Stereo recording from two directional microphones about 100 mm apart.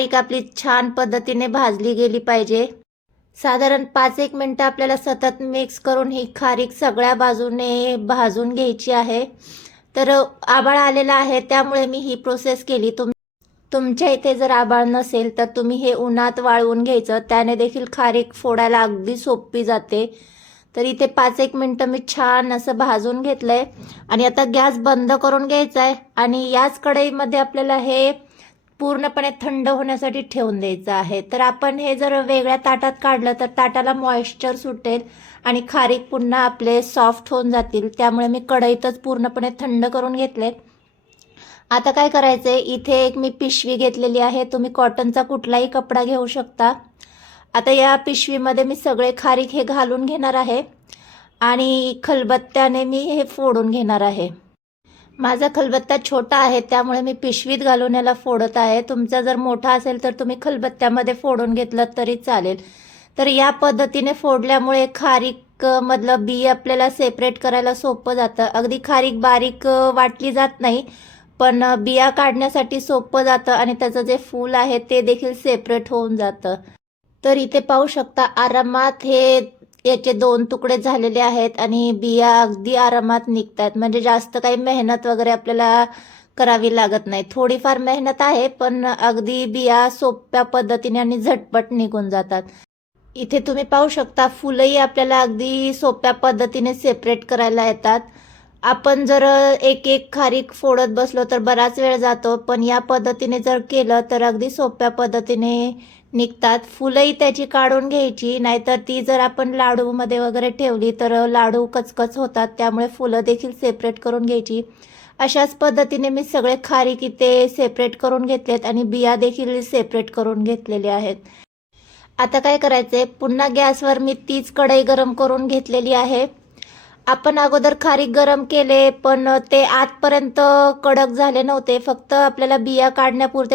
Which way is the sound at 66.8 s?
25° left (ahead or behind).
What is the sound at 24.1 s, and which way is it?
A woman's voice, 45° left (ahead or behind).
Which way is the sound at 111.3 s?
30° left (ahead or behind).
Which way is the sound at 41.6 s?
30° left (ahead or behind).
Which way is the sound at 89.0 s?
30° left (ahead or behind).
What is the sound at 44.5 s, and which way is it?
A woman's voice, 25° left (ahead or behind).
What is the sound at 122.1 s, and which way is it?
Speech, 30° left (ahead or behind).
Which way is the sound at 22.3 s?
30° left (ahead or behind).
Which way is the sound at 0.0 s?
25° left (ahead or behind).